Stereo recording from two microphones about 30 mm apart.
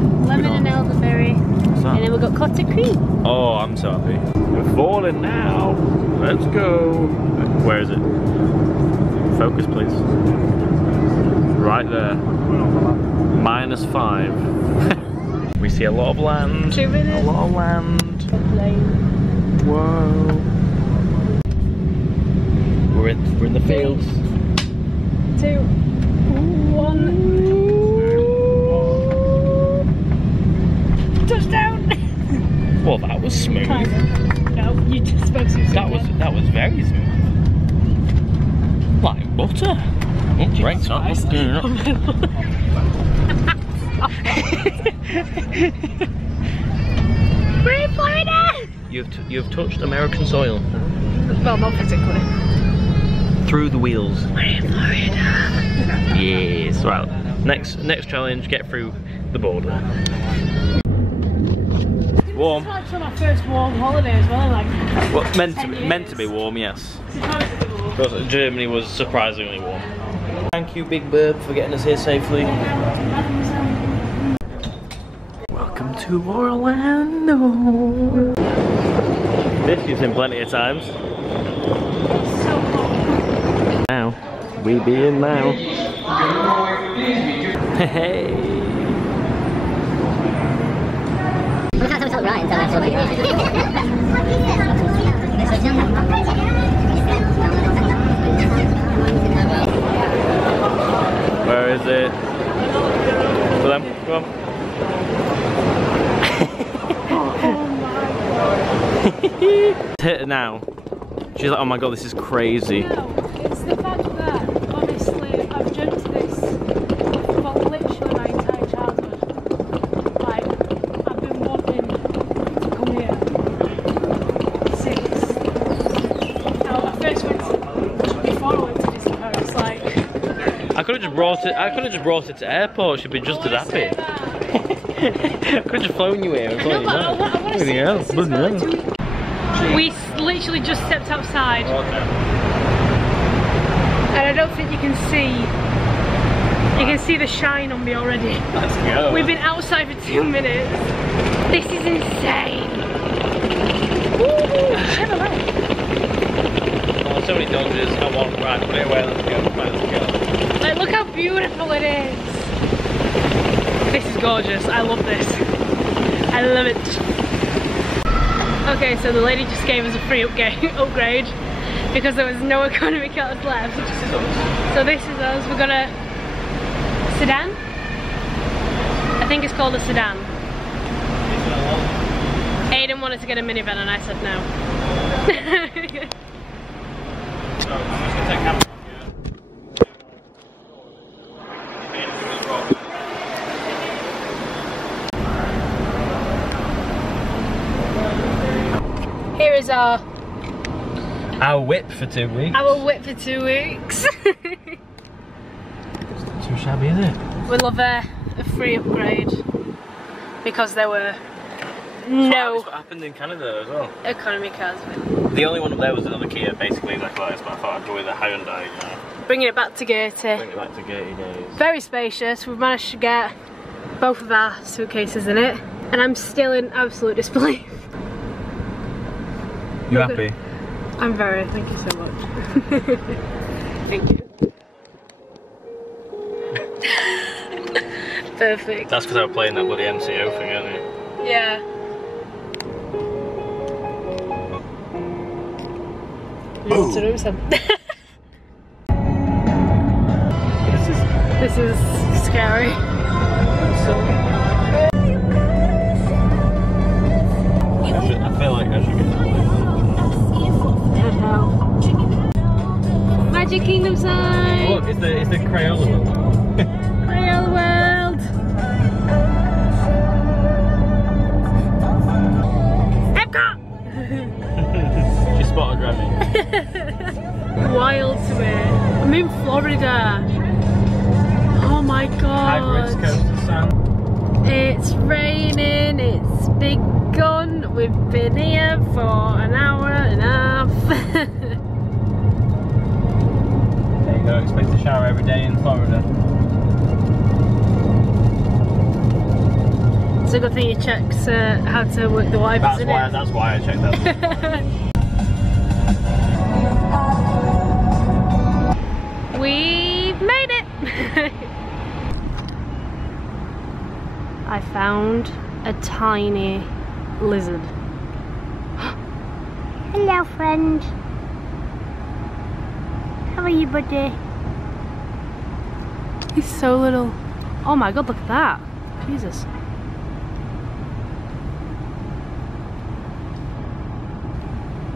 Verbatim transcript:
Lemon and elderberry. And then we've got cottage cream. Oh, I'm so happy. We're falling now. Let's go. Where is it? Focus, please. Right there. Minus five. We see a lot of land. Two minutes. A lot of land. Whoa. We're in, we're in the fields. Two, one. Touchdown! Well, that was smooth. Kind of. No, you just spoke too soon. That was that was very smooth. Like butter. Oh, brakes not. We're in Florida. You've t you've touched American soil. Well, not physically. Through the wheels. We're in Florida. Yes. Right. Next next challenge: get through the border. Warm. It's actually my first warm holiday as well, like. Well, meant to be, meant to be warm, yes. But Germany was surprisingly warm. Thank you, Big Bird, for getting us here safely. Welcome to Orlando. This you've seen plenty of times. It's so cold. Now, we be in now. Hey. Right until actually where is it? For them, come on. Hit her now. She's like, oh my god, this is crazy. No, it's the fact that honestly I've jumped this for literally my entire childhood. Like, I've been wanting to come here since now, I first went to, before I went to Disney Paris, like I could have just brought it I could have just brought it to airport, she'd be just as happy. I could have just flown you here and flown you there. Anything else? We literally just stepped outside. Okay. And I don't think you can see you can see the shine on me already. Let's go. We've been outside for two minutes. This is insane. Ooh, oh, so many dodges. I want right, put it away, let's go. Right, let's go. Like, look how beautiful it is. This is gorgeous. I love this. I love it. Okay, so the lady just gave us a free upgrade because there was no economy class left. So this is us. We've got a sedan. I think it's called a sedan. Aiden wanted to get a minivan and I said no. So I'm just going to take camera off here. Here is our our whip for two weeks. Our whip for two weeks. It's not too shabby, is it? We'll have a, a free upgrade because there were no. That's what happened in Canada as well. Economy cars. The only one up there was another Kia, basically likewise, but I thought I'd go with a Hyundai. You know. Bringing it back to Gertie. Bring it back to Gertie days. Very spacious. We've managed to get both of our suitcases in it, and I'm still in absolute disbelief. You happy? I'm very, thank you so much. Thank you. Perfect. That's because I was playing that bloody M C O thing, isn't it? Yeah. What's the This is This is scary. I, should, I feel like I should get that way. Magic Kingdom sign! Look, it's the, it's the Crayola World. Crayola World! Epcot! She spotted Grammy. Wild to me. I'm in Florida. Oh my god. Hagrid's Coaster Sand. It's raining, it's begun. We've been here for an hour and a half. There you go, expect a shower every day in Florida. It's a good thing you check uh, how to work the wipers, that's isn't why, it? That's why I checked that. We've made it! I found a tiny lizard. Hello friend. How are you, buddy? He's so little. Oh my god, look at that. Jesus.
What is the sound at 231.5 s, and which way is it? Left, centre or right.
Speech, left.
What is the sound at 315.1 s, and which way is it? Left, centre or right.
Speech, centre.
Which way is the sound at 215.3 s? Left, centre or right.
Left.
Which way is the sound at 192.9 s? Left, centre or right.
Centre.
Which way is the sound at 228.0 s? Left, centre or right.
Right.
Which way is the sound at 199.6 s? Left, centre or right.
Centre.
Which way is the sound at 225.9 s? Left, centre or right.
Centre.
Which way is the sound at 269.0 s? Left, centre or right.
Centre.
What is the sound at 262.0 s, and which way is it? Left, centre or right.
Music, right.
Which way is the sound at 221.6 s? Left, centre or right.
Left.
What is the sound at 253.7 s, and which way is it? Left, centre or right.
Music, centre.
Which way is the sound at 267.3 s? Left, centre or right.
Centre.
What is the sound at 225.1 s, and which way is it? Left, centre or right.
Speech, centre.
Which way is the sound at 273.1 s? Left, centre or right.
Centre.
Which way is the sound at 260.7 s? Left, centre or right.
Right.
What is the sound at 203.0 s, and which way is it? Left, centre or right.
Speech, centre.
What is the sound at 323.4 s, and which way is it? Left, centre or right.
Speech, right.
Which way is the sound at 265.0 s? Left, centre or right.
Centre.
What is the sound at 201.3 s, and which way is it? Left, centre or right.
Speech, centre.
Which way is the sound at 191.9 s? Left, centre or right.
Left.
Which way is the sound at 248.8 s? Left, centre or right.
Centre.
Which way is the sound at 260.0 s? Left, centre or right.
Centre.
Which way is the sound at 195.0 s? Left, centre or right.
Centre.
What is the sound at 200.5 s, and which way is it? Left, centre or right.
Vehicle, centre.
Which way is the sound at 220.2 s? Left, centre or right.
Left.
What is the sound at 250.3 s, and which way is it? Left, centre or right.
Music, centre.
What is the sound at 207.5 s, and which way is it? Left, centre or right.
Speech, centre.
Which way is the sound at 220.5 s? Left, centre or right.
Right.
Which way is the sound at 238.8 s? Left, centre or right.
Centre.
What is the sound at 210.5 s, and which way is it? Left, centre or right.
Speech, left.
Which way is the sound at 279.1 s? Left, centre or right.
Centre.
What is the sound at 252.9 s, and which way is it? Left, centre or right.
Music, centre.